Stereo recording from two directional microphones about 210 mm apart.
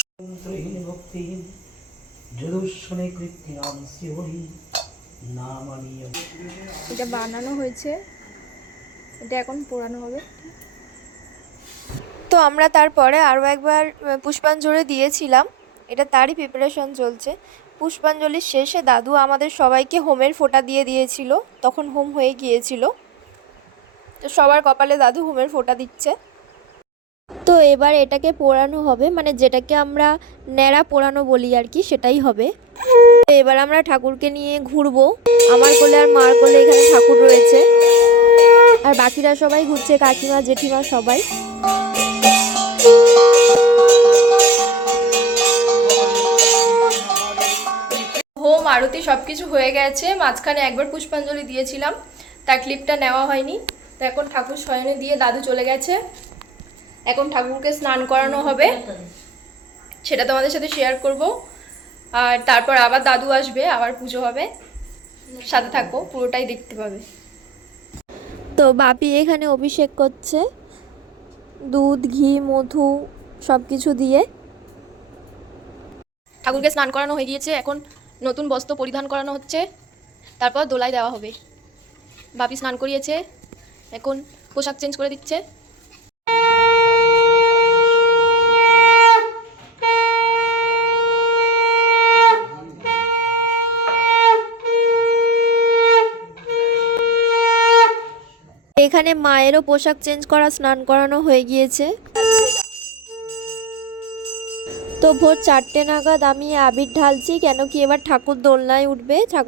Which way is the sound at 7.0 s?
15° left (ahead or behind).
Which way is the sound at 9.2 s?
10° left (ahead or behind).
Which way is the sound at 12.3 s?
50° right (ahead or behind).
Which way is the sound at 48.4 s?
Centre (ahead or behind).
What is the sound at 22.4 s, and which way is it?
Speech, 40° right (ahead or behind).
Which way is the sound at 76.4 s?
5° right (ahead or behind).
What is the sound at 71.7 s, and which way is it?
Speech, 30° right (ahead or behind).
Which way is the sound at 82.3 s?
Centre (ahead or behind).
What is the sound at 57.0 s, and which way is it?
A woman's voice, 20° right (ahead or behind).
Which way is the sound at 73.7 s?
25° right (ahead or behind).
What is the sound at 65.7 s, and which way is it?
Speech, centre (ahead or behind).